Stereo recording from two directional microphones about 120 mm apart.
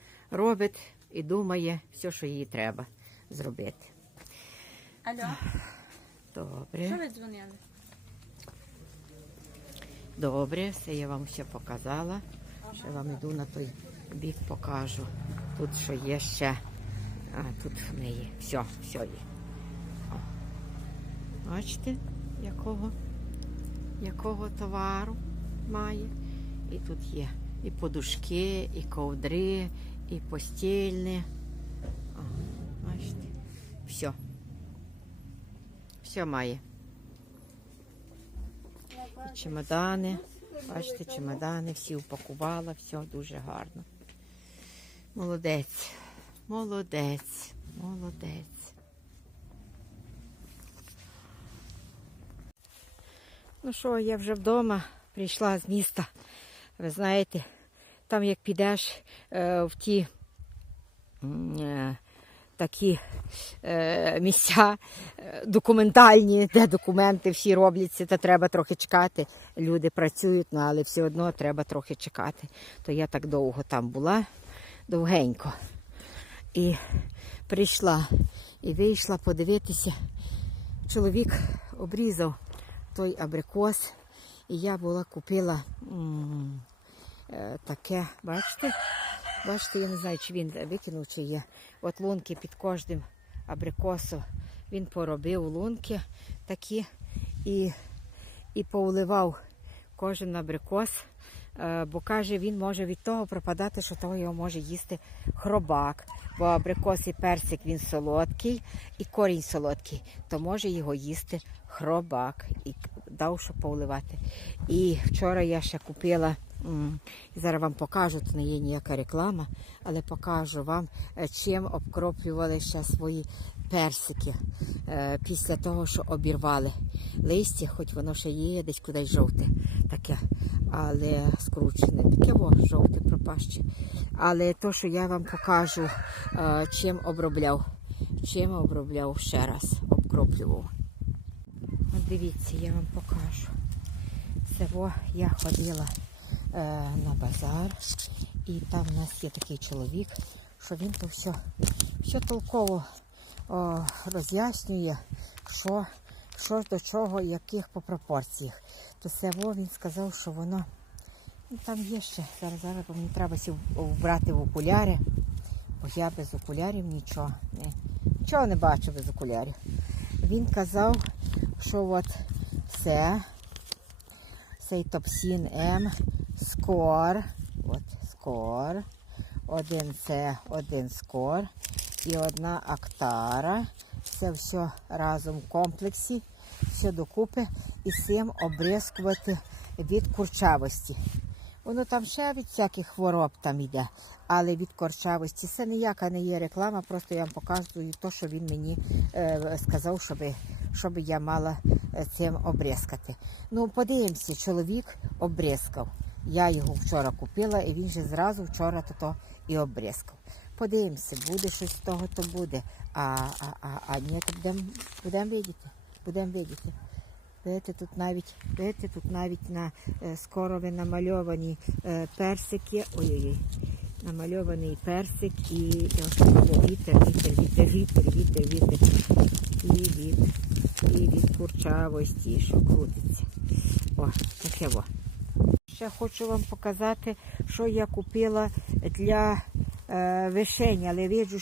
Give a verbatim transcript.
робить і думає все, що їй треба зробити. Алло. Добре. Що ви дзвонили? Добре, все я вам ще показала. Ще вам йду на той бік, покажу. Тут що є ще. А, тут в неї все, все є. О. Бачите, якого, якого товару має. І тут є і подушки, і ковдри, і постільне. О, бачите, все. Все має. І чемодани, бачите, чемодани, всі упакувала, все дуже гарно. Молодець, молодець, молодець. Ну що, я вже вдома, прийшла з міста. Ви знаєте, там як підеш е, в ті е, такі е, місця е, документальні, де документи всі робляться, то треба трохи чекати. Люди працюють, ну, але все одно треба трохи чекати. То я так довго там була, довгенько. І прийшла, і вийшла подивитися. Чоловік обрізав той абрикос, і я була купила м е, таке, бачите? Бачите, я не знаю, чи він викинув, чи є. От лунки під кожним абрикосом. Він поробив лунки такі і, і повливав кожен абрикос, бо, каже, він може від того пропадати, що того його може їсти хробак. Бо абрикос і персик, він солодкий, і корінь солодкий, то може його їсти хробак. І дав, що повливати. І вчора я ще купила, зараз вам покажу, це не є ніяка реклама, але покажу вам, чим обкроплювали ще свої персики після того, що обірвали листя, хоч воно ще є десь кудись жовте таке, але скручене, таке во, жовте пропаще. Але то, що я вам покажу, чим обробляв, чим обробляв ще раз, обкроплював. От дивіться, я вам покажу. Це во, я ходила е, на базар, і там у нас є такий чоловік, що він то все, все толково о, роз'яснює, що, що до чого, яких по пропорціях. То це во, він сказав, що воно, ну, там є ще, зараз, зараз мені треба вбрати в окуляри, бо я без окулярів нічого, не, нічого не бачу без окулярів. Він казав, що от це, цей Топсін М, Скор, от Скор, один це один Скор і одна Актара. Це все разом в комплексі, все докупи, і цим обрізкувати від курчавості. Воно там ще від всяких хвороб там йде, але від курчавості. Це ніяка не є реклама, просто я вам показую те, що він мені е, сказав, щоб, щоб я мала цим обрізкати. Ну, подивимося, чоловік обрізкав. Я його вчора купила, і він же зразу вчора то і обрізкав. Подивимося, буде щось з того, то буде. А, а, а, а ні, то будемо будем видіти. Будемо видіти. Видите, тут навіть, видите, тут навіть на е, скорові намальовані е, персики. Ой-ой-ой. Намальований персик і, і вітер, вітер, вітер, вітер, вітер, вітер. І від, і від курчавості, що крутиться. О, таке во. Ще хочу вам показати, що я купила для е, вишень, але виджу,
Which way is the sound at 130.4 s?
35° left (ahead or behind).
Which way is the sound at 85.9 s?
45° left (ahead or behind).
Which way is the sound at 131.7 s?
40° left (ahead or behind).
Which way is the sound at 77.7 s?
35° left (ahead or behind).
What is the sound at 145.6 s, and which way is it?
Speech, 30° right (ahead or behind).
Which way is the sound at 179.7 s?
30° right (ahead or behind).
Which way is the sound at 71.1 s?
10° left (ahead or behind).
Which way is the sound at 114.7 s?
Centre (ahead or behind).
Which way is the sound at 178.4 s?
30° right (ahead or behind).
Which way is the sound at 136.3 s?
45° left (ahead or behind).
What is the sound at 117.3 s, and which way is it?
Speech, 20° left (ahead or behind).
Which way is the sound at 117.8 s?
30° left (ahead or behind).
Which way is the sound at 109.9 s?
Centre (ahead or behind).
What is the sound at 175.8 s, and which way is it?
Speech, 25° right (ahead or behind).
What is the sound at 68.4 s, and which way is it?
Speech, 20° left (ahead or behind).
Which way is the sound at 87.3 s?
35° left (ahead or behind).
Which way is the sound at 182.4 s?
35° right (ahead or behind).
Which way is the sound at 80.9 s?
25° left (ahead or behind).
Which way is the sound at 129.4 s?
15° left (ahead or behind).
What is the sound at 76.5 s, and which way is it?
Speech, 15° left (ahead or behind).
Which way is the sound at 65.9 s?
20° left (ahead or behind).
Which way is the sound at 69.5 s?
15° left (ahead or behind).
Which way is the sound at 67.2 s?
Centre (ahead or behind).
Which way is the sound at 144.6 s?
15° right (ahead or behind).